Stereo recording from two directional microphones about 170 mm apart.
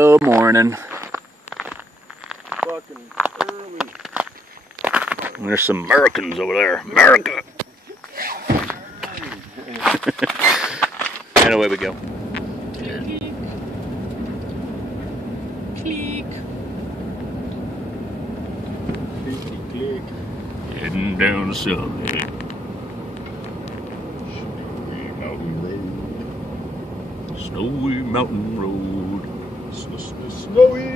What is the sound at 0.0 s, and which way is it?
Speech, 15° right (ahead or behind).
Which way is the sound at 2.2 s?
5° right (ahead or behind).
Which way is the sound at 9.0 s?
5° right (ahead or behind).